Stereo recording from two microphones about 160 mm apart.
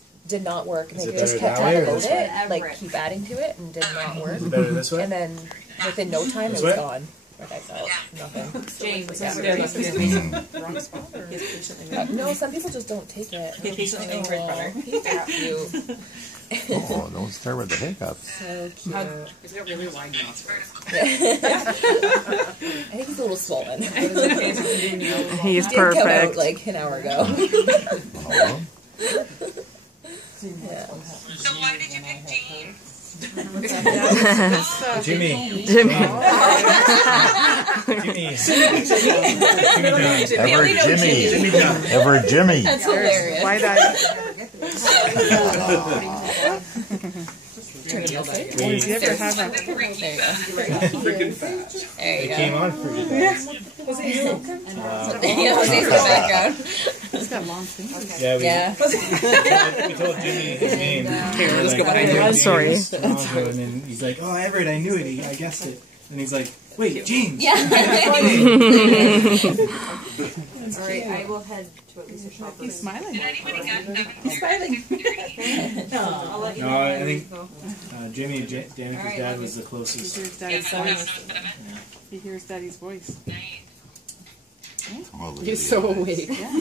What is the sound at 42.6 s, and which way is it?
Speech, 30° right (ahead or behind).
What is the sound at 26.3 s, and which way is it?
Speech, 30° right (ahead or behind).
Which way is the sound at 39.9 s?
85° right.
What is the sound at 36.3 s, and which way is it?
Speech, 30° right (ahead or behind).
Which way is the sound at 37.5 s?
15° left (ahead or behind).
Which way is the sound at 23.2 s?
25° right (ahead or behind).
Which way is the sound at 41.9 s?
30° left (ahead or behind).